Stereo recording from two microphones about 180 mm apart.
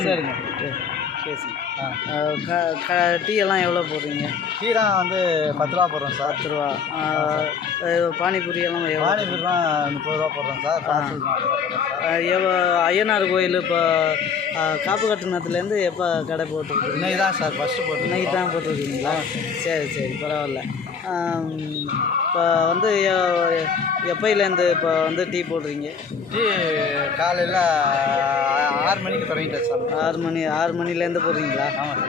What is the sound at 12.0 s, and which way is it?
A man's voice, centre (ahead or behind).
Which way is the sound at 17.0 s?
Centre (ahead or behind).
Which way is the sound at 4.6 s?
25° right (ahead or behind).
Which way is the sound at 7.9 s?
Centre (ahead or behind).